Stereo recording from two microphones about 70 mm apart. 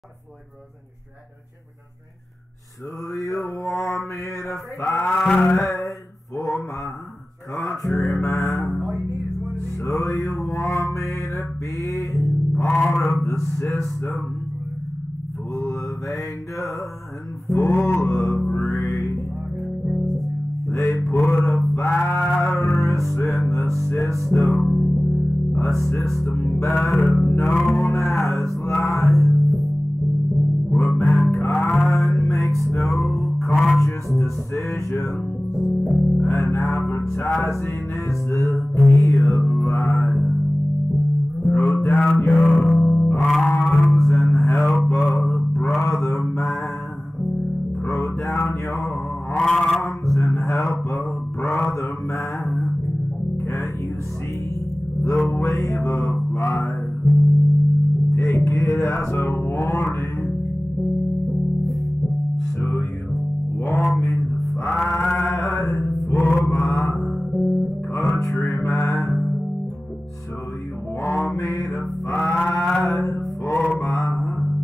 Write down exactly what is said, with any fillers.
Floyd Rose on your strat, don't you? With no strings? So you want me to fight for my countryman? All you need is one of these. So you want me to be part of the system, full of anger and full of rage. They put a virus in the system, a system better known as life, where mankind makes no conscious decisions, and advertising is the key of life. Throw down your arms and help a brother man. Throw down your arms and help a brother man. Can't you see the wave of life? Take it as a warning. So you want me to fight for my countryman? So you want me to fight for my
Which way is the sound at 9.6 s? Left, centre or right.
Left.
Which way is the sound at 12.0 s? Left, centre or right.
Centre.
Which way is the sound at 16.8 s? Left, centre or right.
Left.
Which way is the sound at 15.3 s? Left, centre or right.
Left.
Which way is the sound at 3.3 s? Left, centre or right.
Left.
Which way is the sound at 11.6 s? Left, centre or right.
Left.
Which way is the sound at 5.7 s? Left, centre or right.
Left.